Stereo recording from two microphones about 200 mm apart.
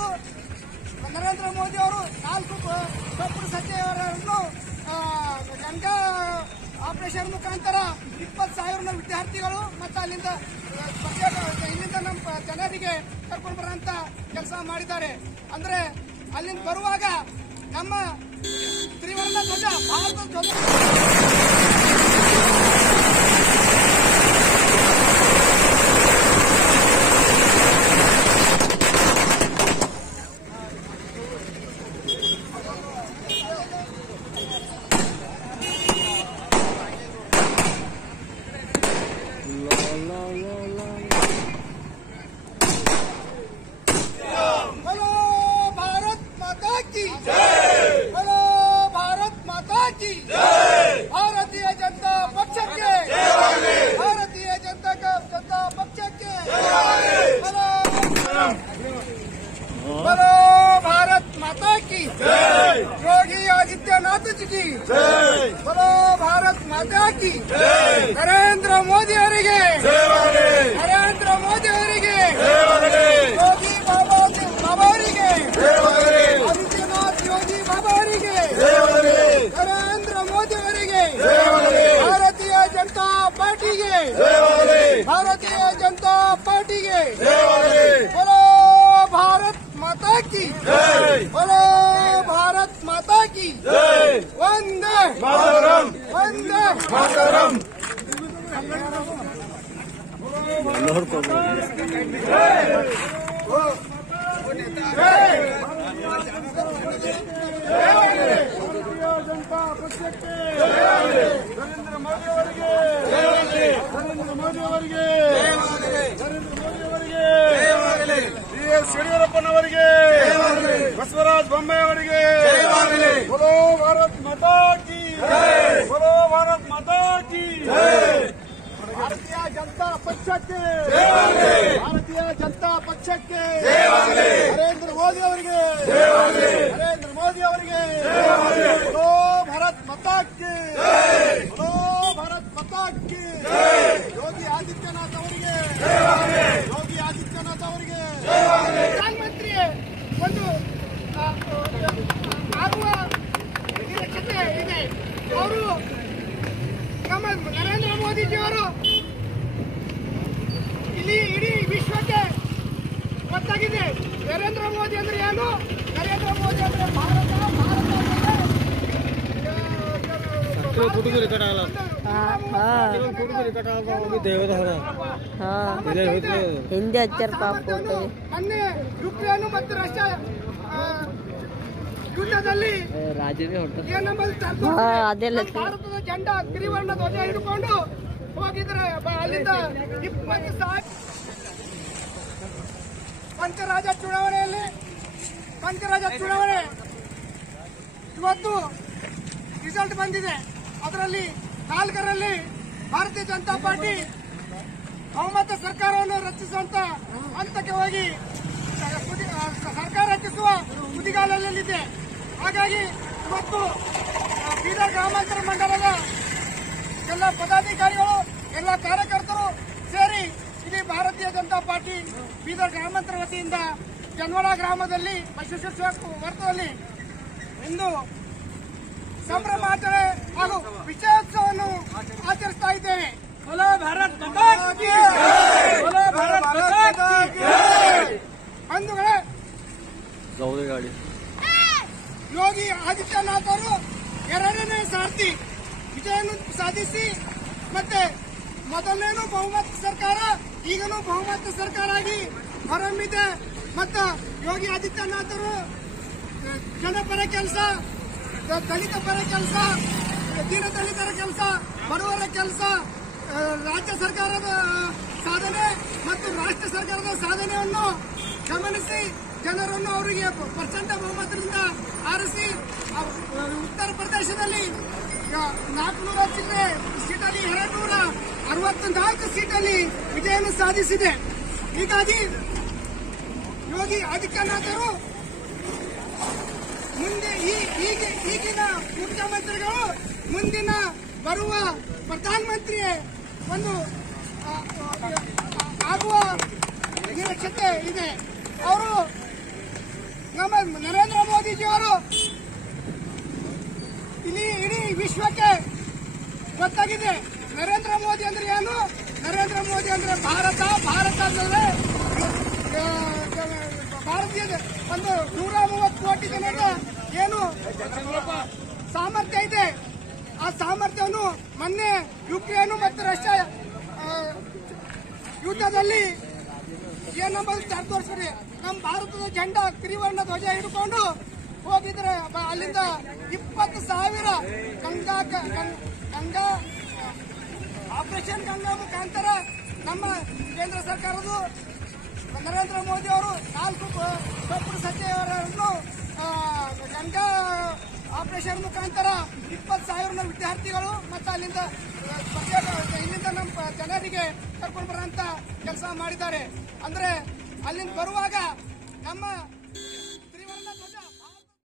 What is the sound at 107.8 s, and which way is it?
A man's voice, 65° left (ahead or behind).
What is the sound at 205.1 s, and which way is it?
Speech, 10° right (ahead or behind).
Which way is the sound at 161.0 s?
Centre (ahead or behind).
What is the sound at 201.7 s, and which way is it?
Speech, 5° right (ahead or behind).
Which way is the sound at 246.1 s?
Centre (ahead or behind).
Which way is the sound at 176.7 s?
15° right (ahead or behind).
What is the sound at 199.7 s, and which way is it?
Speech, centre (ahead or behind).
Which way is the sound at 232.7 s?
5° left (ahead or behind).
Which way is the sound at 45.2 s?
10° left (ahead or behind).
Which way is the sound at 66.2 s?
10° right (ahead or behind).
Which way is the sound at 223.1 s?
10° right (ahead or behind).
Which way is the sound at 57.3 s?
10° left (ahead or behind).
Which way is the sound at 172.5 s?
35° right (ahead or behind).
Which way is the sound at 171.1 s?
65° right (ahead or behind).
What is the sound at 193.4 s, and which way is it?
Speech, centre (ahead or behind).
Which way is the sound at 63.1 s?
5° left (ahead or behind).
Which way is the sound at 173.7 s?
50° right (ahead or behind).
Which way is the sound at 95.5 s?
Centre (ahead or behind).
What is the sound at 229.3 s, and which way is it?
Speech, centre (ahead or behind).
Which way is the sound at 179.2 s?
15° right (ahead or behind).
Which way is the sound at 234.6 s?
10° left (ahead or behind).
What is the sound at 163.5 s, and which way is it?
Vehicle, centre (ahead or behind).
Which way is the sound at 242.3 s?
5° left (ahead or behind).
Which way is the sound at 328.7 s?
10° left (ahead or behind).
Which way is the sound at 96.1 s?
15° right (ahead or behind).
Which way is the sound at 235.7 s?
5° left (ahead or behind).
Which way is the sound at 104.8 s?
55° left (ahead or behind).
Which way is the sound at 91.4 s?
Centre (ahead or behind).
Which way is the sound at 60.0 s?
10° left (ahead or behind).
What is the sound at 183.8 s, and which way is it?
Speech, 10° right (ahead or behind).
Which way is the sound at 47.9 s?
10° left (ahead or behind).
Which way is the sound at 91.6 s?
20° right (ahead or behind).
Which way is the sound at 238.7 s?
Centre (ahead or behind).